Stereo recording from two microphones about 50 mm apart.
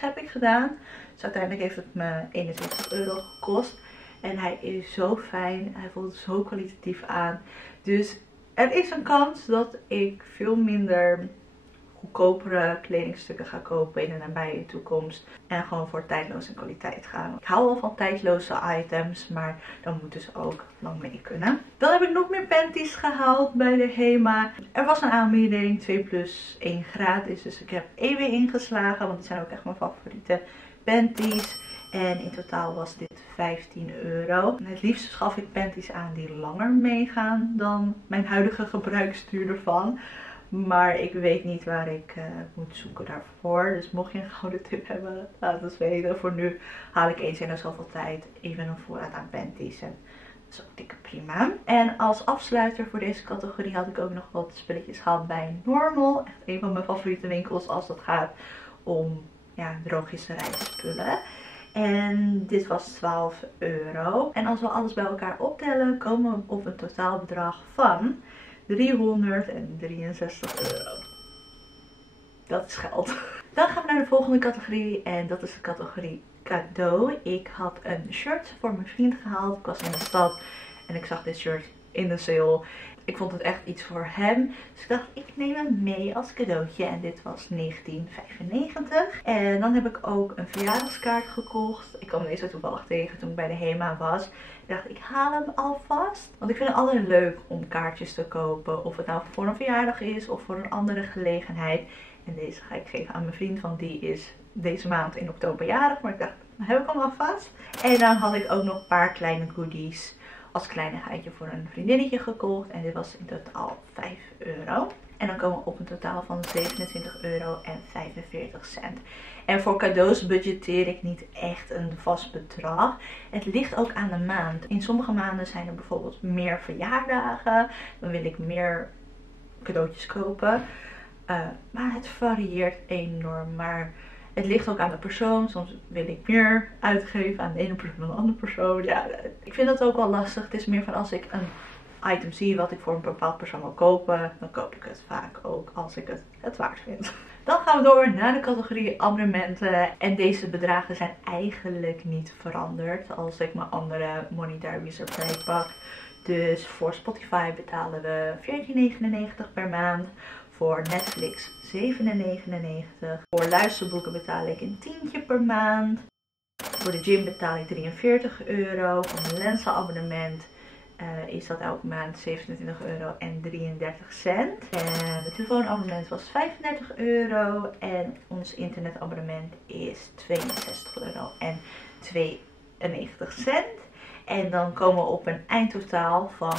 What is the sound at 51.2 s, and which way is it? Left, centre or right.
Speech, centre.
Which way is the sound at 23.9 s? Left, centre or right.
Left.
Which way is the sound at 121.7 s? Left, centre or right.
Centre.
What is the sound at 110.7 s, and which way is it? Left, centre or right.
Speech, left.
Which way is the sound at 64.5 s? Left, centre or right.
Left.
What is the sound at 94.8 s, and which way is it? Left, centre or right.
Speech, left.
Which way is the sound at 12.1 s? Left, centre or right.
Left.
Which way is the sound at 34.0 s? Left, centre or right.
Centre.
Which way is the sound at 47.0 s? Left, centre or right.
Left.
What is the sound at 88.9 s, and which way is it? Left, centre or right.
Speech, left.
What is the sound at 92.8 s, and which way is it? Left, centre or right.
Speech, centre.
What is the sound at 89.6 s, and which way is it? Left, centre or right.
Speech, left.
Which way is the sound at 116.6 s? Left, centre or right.
Centre.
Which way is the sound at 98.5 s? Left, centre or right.
Centre.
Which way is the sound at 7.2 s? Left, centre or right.
Left.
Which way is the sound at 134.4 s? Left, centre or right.
Centre.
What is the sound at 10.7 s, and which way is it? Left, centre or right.
A woman's voice, left.